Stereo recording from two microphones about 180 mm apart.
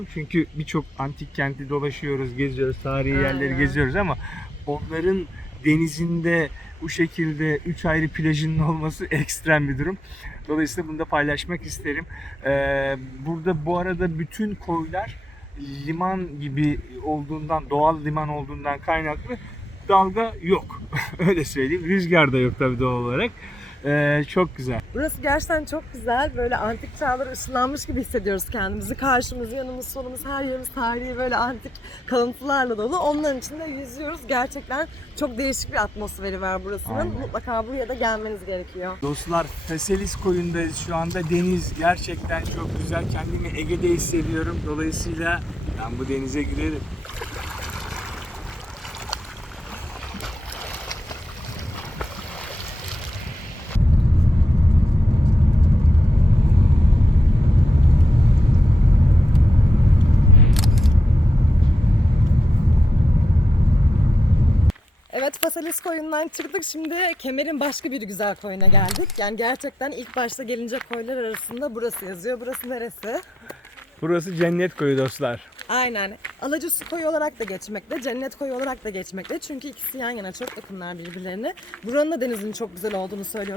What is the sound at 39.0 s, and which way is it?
A man's voice, 5° left (ahead or behind).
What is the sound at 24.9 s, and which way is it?
Speech, 15° left (ahead or behind).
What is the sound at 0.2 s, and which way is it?
Speech, centre (ahead or behind).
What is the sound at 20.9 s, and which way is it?
A man's voice, centre (ahead or behind).